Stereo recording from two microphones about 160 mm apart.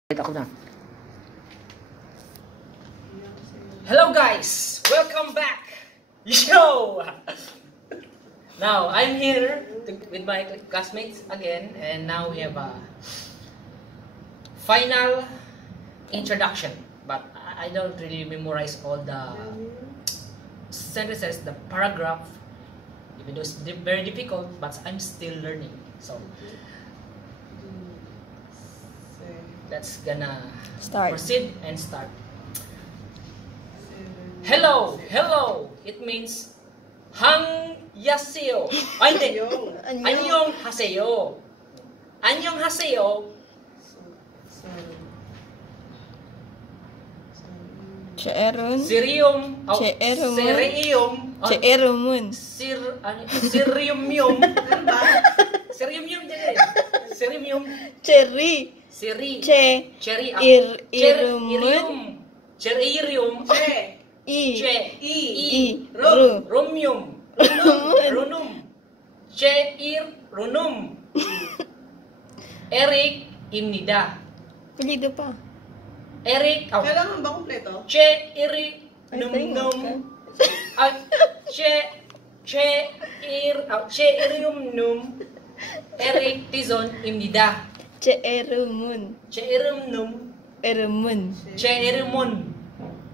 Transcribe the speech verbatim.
Hello guys, welcome back. Yo. Now I'm here to, with my classmates again, and now we have a final introduction. But I don't really memorize all the sentences, the paragraph. Even though it's very difficult, but I'm still learning. So let's gonna start. Proceed and start. Hello, hello. It means Hangyaseo. Ay, hindi. Annyeong haseyo. Annyeong haseyo. Cheerun. Sirium. Cheerumun. Sirium. Cheerumun. Sir. Sirium. Sirium jadi. Sirium. Cherry. Siri. Che. Cherry. Ir. Irumun. Cherryum. Che. I. Che. I. I. Rum. Rumium. Runum. Che. Ir. Runum. Eric. Imnida. Pilido pa. Eric. Oh. Kailangan ba kompleto? Che. Iri. Num. Num. Ah, che. Che. Ir. Oh, che. Irium. Num. Eric. Tizon. Imnida. Che. Erumun. Che. Erum. Num. Erumun. Che. Erumun.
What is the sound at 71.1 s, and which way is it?
Cough, 45° left (ahead or behind).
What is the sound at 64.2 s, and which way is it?
A woman's voice, 50° left (ahead or behind).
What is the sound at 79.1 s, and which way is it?
A woman's voice, 55° left (ahead or behind).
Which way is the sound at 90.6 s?
50° left (ahead or behind).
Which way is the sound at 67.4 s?
50° left (ahead or behind).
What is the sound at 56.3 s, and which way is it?
Chuckle, 55° left (ahead or behind).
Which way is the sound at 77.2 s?
65° left (ahead or behind).